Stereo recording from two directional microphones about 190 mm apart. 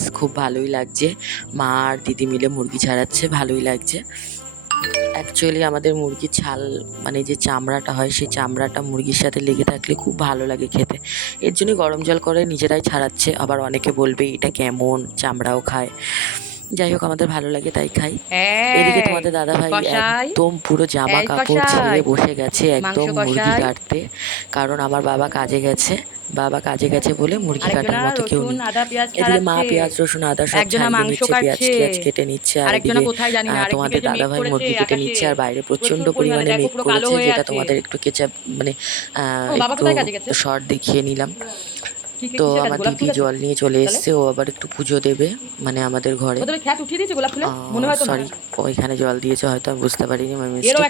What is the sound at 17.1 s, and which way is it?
Speech, 60° right (ahead or behind).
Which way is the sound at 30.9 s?
5° left (ahead or behind).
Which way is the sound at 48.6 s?
50° right (ahead or behind).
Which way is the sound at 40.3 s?
45° right (ahead or behind).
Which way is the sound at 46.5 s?
10° left (ahead or behind).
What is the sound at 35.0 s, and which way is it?
Speech, 45° right (ahead or behind).